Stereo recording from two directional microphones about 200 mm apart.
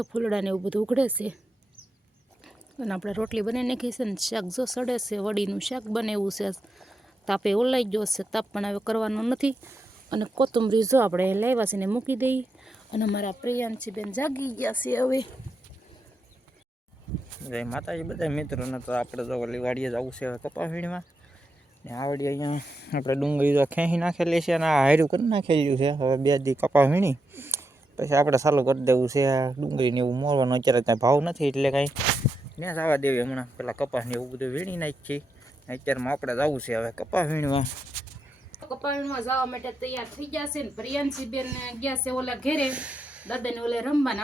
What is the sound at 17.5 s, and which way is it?
Speech, 5° left (ahead or behind).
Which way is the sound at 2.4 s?
Centre (ahead or behind).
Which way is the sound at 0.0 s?
5° right (ahead or behind).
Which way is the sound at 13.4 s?
10° left (ahead or behind).